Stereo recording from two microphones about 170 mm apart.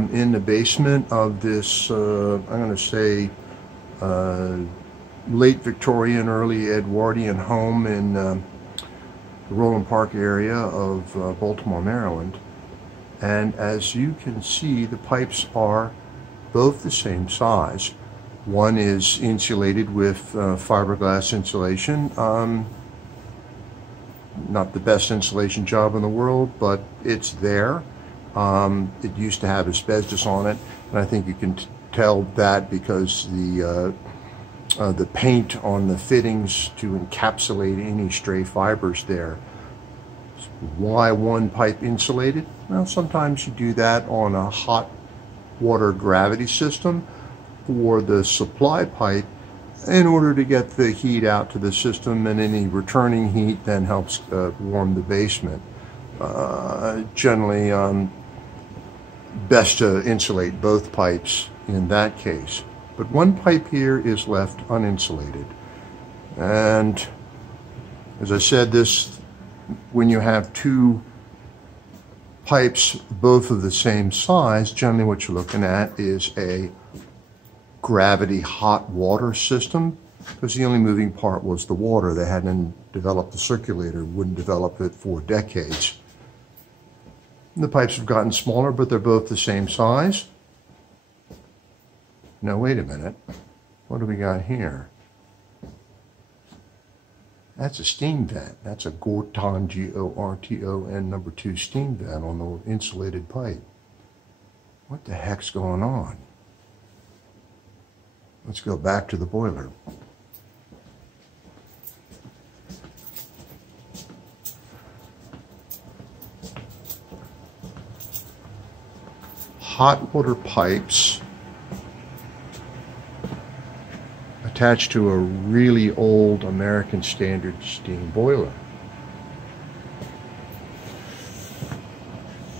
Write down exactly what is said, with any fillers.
In the basement of this, uh, I'm going to say, uh, late Victorian, early Edwardian home in uh, the Roland Park area of uh, Baltimore, Maryland. And as you can see, the pipes are both the same size. One is insulated with uh, fiberglass insulation. Um, not the best insulation job in the world, but it's there. Um, it used to have asbestos on it, and I think you can t tell that because the uh, uh, the paint on the fittings to encapsulate any stray fibers there. Why one pipe insulated? Well, sometimes you do that on a hot water gravity system for the supply pipe in order to get the heat out to the system, and any returning heat then helps uh, warm the basement. Uh, generally, um, best to insulate both pipes in that case. But one pipe here is left uninsulated. And as I said, this, when you have two pipes both of the same size, generally what you're looking at is a gravity hot water system, because the only moving part was the water. They hadn't developed the circulator, wouldn't develop it for decades. The pipes have gotten smaller, but they're both the same size. Now wait a minute, what do we got here? That's a steam vent. That's a Gorton, G O R T O N number two steam vent on the insulated pipe. What the heck's going on? Let's go back to the boiler. Hot water pipes attached to a really old American Standard steam boiler.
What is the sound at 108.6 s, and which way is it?
Speech, centre (ahead or behind).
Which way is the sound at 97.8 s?
10° right (ahead or behind).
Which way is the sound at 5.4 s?
10° right (ahead or behind).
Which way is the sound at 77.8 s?
10° right (ahead or behind).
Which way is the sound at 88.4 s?
10° right (ahead or behind).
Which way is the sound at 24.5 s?
10° right (ahead or behind).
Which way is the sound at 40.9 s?
10° right (ahead or behind).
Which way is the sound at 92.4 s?
10° right (ahead or behind).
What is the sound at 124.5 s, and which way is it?
Speech, 5° right (ahead or behind).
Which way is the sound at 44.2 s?
15° right (ahead or behind).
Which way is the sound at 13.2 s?
10° right (ahead or behind).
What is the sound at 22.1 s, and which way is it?
Speech, 15° right (ahead or behind).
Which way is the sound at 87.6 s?
10° right (ahead or behind).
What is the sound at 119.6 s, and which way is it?
Speech, 5° right (ahead or behind).